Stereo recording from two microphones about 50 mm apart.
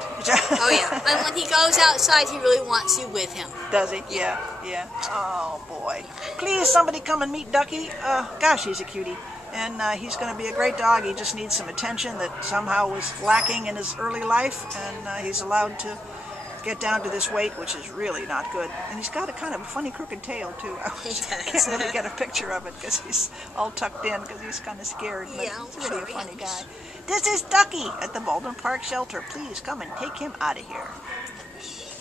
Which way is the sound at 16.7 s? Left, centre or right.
Centre.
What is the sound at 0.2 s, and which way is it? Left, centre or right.
A woman's voice, centre.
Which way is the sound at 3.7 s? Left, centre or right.
Centre.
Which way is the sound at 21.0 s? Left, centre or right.
Centre.